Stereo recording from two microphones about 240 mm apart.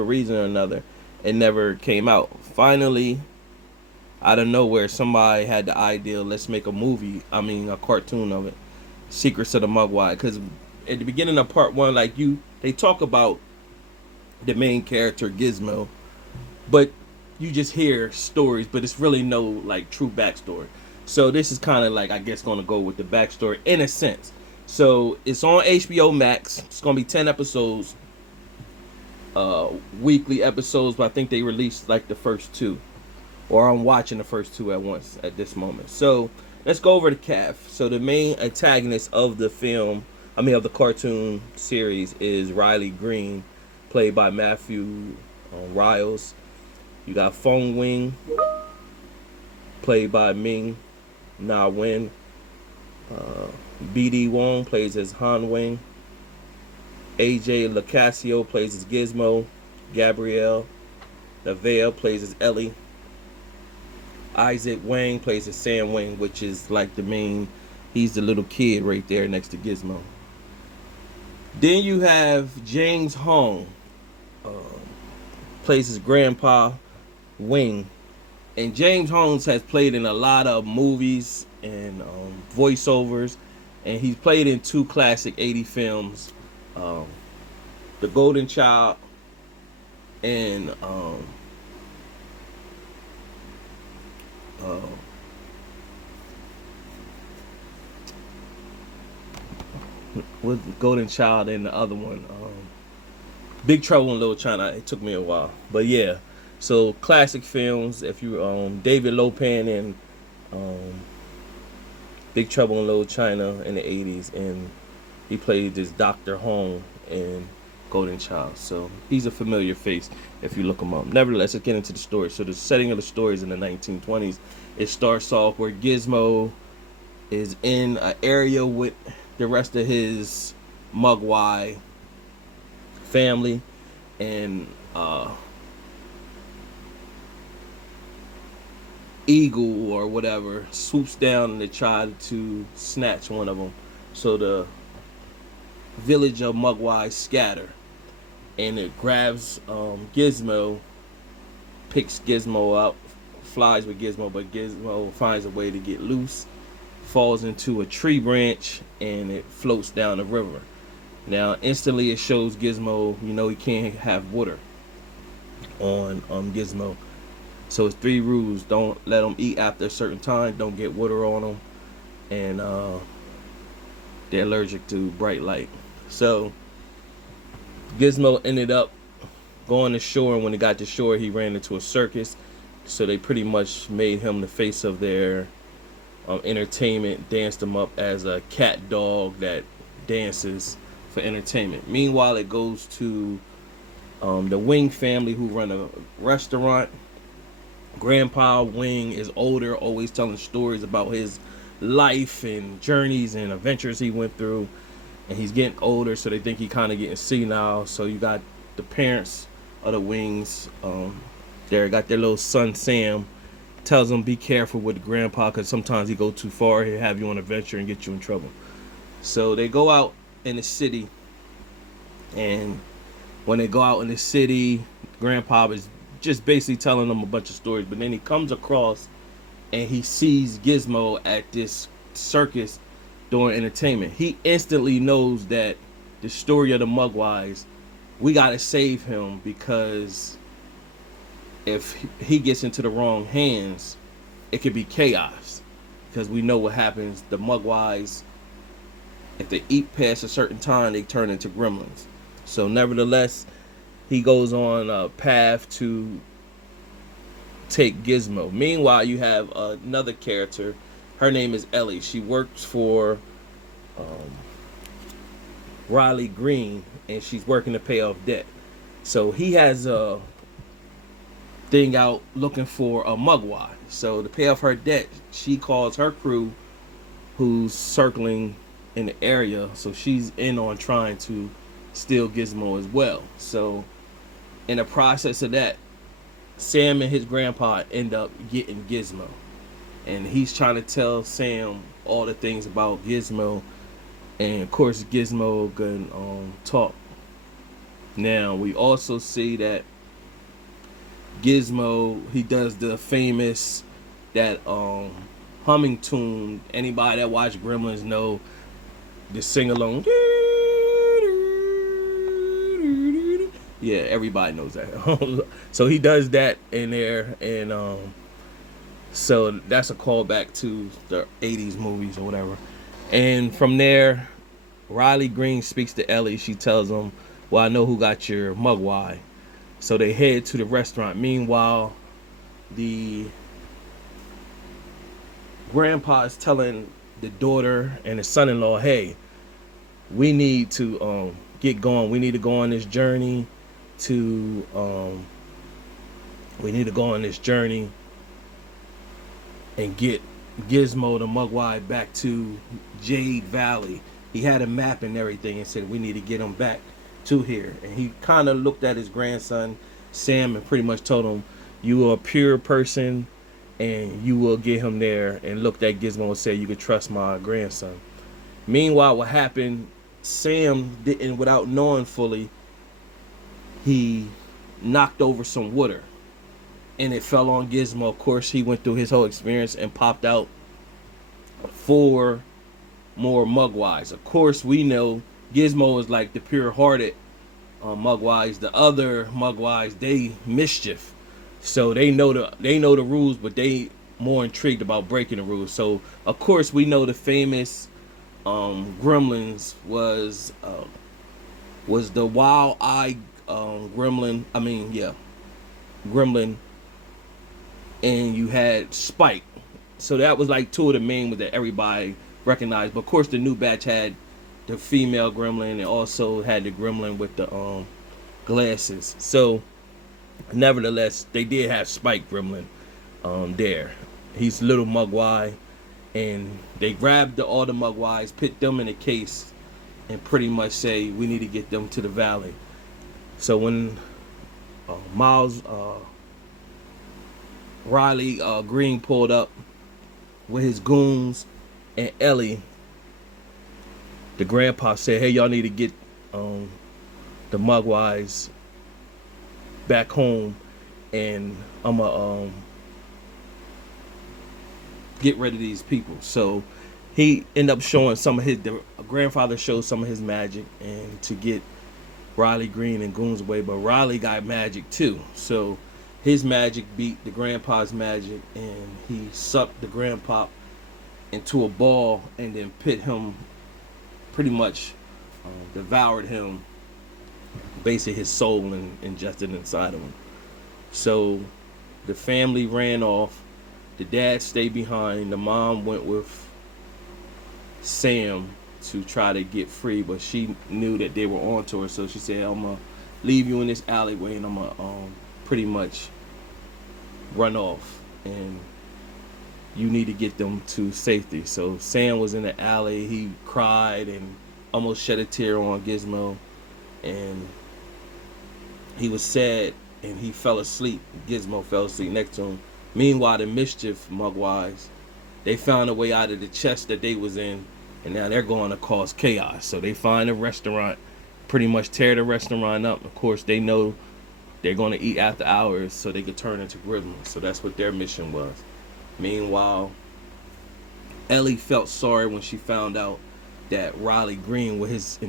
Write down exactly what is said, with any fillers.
a reason or another, it never came out. Finally, out of nowhere, somebody had the idea, let's make a movie, I mean a cartoon of it, Secrets of the Mogwai. Because at the beginning of part one, like you, they talk about the main character Gizmo, but you just hear stories, but it's really no like true backstory. So this is kind of like, I guess, going to go with the backstory in a sense. So it's on H B O Max. It's going to be ten episodes, uh, weekly episodes, but I think they released like the first two, or I'm watching the first two at once at this moment. So let's go over the cast. So the main antagonist of the film, I mean of the cartoon series, is Riley Green, played by Matthew uh, Riles. You got Fong Wing, played by Ming Na Wen. Uh, B D Wong plays as Han Wing. A J Locascio plays as Gizmo. Gabrielle Lavelle plays as Ellie. Isaac Wang plays as Sam Wing, which is like the main, he's the little kid right there next to Gizmo. Then you have James Hong, uh, plays as Grandpa Wing. And James Holmes has played in a lot of movies and um, voiceovers, and he's played in two classic eighties films, um, The Golden Child and um, uh, with The Golden Child and the other one, um, Big Trouble in Little China. It took me a while, but yeah. So classic films. If you um David Lopan and um Big Trouble in Little China in the eighties, and he played this Doctor Hong in Golden Child. So he's a familiar face if you look him up. Nevertheless, let's get into the story. So the setting of the story is in the nineteen twenties. It starts off where Gizmo is in an area with the rest of his Mogwai family, and uh Eagle or whatever swoops down and they try to snatch one of them. So the village of Mogwai scatter, and it grabs um, Gizmo, picks Gizmo up, flies with Gizmo, but Gizmo finds a way to get loose, falls into a tree branch, and it floats down the river. Now instantly it shows Gizmo, you know, he can't have water on um, Gizmo. So it's three rules: don't let them eat after a certain time, don't get water on them, and uh, they're allergic to bright light. So Gizmo ended up going to shore, and when he got to shore, he ran into a circus. So they pretty much made him the face of their um, entertainment, danced him up as a cat dog that dances for entertainment. Meanwhile, it goes to um, the Wing family, who run a restaurant. Grandpa Wing is older, always telling stories about his life and journeys and adventures he went through, and he's getting older, so they think he kind of getting senile. So you got the parents of the Wings, um, they got their little son Sam, tells them be careful with the grandpa, because sometimes he go too far, he'll have you on an adventure and get you in trouble. So they go out in the city, and when they go out in the city, Grandpa is just basically telling them a bunch of stories, but then he comes across and he sees Gizmo at this circus doing entertainment. He instantly knows that the story of the Mogwais, we gotta save him, because if he gets into the wrong hands, it could be chaos, because we know what happens. The Mogwais, if they eat past a certain time, they turn into gremlins. So nevertheless, he goes on a path to take Gizmo. Meanwhile, you have another character. Her name is Ellie. She works for um, Riley Green, and she's working to pay off debt. So he has a thing out looking for a Mugwai. So to pay off her debt, she calls her crew who's circling in the area. So she's in on trying to steal Gizmo as well. So in the process of that, Sam and his grandpa end up getting Gizmo. And he's trying to tell Sam all the things about Gizmo. And of course Gizmo can um, talk. Now we also see that Gizmo, he does the famous, that um, humming tune. Anybody that watch Gremlins know the sing along. Yeah, everybody knows that. So he does that in there, and um, so that's a callback to the eighties movies or whatever. And from there, Riley Green speaks to Ellie. She tells him, well, I know who got your Mugwai. So they head to the restaurant. Meanwhile, the grandpa is telling the daughter and the son-in-law, hey, we need to um, get going. We need to go on this journey to, um, we need to go on this journey and get Gizmo the Mugwai back to Jade Valley. He had a map and everything and said, we need to get him back to here. And he kind of looked at his grandson Sam and pretty much told him, you are a pure person and you will get him there, and looked at Gizmo and said, you could trust my grandson. Meanwhile, what happened, Sam didn't, without knowing fully, he knocked over some water and it fell on Gizmo. Of course, he went through his whole experience and popped out four more Mugwais. Of course, we know Gizmo is like the pure-hearted uh, Mugwais. The other Mugwais, they mischief, so they know the they know the rules, but they more intrigued about breaking the rules. So of course, we know the famous um, Gremlins was uh, was the wild-eyed um, Gremlin. I mean, yeah, Gremlin, and you had Spike. So that was like two of the main ones that everybody recognized. But of course, the new batch had the female Gremlin, and also had the Gremlin with the um glasses. So nevertheless, they did have Spike Gremlin um there. He's little Mugwai, and they grabbed the, all the Mugwais, put them in a case, and pretty much say, we need to get them to the valley. So when uh, Miles uh, Riley uh, Green pulled up with his goons and Ellie, the grandpa said, hey, y'all need to get um, the Mugwais back home, and I'm gonna um, get rid of these people. So he ended up showing some of his, the grandfather showed some of his magic and to get Riley Green and goons away, but Riley got magic too. So his magic beat the grandpa's magic, and he sucked the grandpa into a ball and then pit him, pretty much uh, devoured him, basically his soul, and ingested inside of him. So the family ran off. The dad stayed behind. The mom went with Sam to try to get free, but she knew that they were on to her, so she said, I'm gonna leave you in this alleyway and I'm gonna um, pretty much run off, and you need to get them to safety. So Sam was in the alley. He cried and almost shed a tear on Gizmo, and he was sad, and he fell asleep. Gizmo fell asleep next to him. Meanwhile, the mischief Mugwais, they found a way out of the chest that they was in, and now they're going to cause chaos. So they find a restaurant, pretty much tear the restaurant up. Of course, they know they're going to eat after hours so they could turn into Gremlins. So that's what their mission was. Meanwhile, Ellie felt sorry when she found out that Riley Green, with his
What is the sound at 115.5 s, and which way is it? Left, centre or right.
Speech, right.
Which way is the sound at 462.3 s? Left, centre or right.
Right.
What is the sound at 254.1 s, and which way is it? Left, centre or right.
Speech, right.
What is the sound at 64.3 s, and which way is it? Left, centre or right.
Speech, right.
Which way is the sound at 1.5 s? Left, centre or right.
Right.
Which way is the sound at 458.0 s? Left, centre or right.
Right.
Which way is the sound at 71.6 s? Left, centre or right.
Right.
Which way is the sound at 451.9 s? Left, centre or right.
Right.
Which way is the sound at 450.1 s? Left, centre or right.
Right.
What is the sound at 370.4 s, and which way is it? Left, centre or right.
Speech, right.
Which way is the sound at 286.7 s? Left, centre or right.
Right.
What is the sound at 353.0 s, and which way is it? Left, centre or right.
Speech, right.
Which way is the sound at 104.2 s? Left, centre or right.
Right.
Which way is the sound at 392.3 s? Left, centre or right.
Right.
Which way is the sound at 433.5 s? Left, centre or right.
Right.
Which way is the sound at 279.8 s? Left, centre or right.
Right.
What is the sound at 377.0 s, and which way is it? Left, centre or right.
Speech, right.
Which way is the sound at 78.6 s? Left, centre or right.
Right.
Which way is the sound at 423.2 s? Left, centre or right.
Right.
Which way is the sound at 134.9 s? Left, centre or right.
Right.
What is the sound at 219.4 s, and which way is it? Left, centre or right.
Speech, right.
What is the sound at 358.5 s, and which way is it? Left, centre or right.
Speech, right.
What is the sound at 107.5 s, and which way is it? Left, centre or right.
Speech, right.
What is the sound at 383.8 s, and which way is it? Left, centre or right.
Speech, right.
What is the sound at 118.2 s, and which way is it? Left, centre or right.
Speech, right.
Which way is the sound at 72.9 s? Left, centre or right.
Right.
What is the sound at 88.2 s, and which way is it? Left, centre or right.
Speech, right.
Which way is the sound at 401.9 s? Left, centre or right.
Right.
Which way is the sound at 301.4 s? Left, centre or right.
Right.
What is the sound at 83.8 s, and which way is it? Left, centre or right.
Speech, right.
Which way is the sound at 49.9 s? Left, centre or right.
Right.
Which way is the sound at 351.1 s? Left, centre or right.
Right.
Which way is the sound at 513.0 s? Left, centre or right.
Right.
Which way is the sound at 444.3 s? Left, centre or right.
Right.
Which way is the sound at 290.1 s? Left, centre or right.
Right.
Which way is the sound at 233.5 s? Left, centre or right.
Right.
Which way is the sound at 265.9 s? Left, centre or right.
Right.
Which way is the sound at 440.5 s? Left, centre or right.
Right.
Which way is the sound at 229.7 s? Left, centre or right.
Right.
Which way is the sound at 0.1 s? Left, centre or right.
Right.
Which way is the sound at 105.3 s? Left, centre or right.
Right.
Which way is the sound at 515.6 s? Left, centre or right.
Right.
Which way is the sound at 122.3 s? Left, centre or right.
Right.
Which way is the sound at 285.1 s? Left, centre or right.
Right.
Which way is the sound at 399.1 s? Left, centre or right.
Right.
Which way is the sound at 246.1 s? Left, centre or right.
Right.